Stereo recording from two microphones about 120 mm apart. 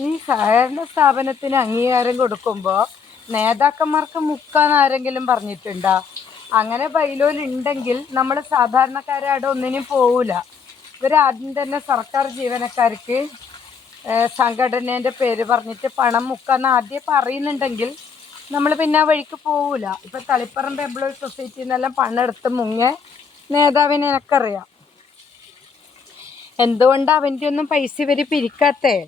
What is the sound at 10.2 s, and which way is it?
Speech, 20° right (ahead or behind).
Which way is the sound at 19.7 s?
10° right (ahead or behind).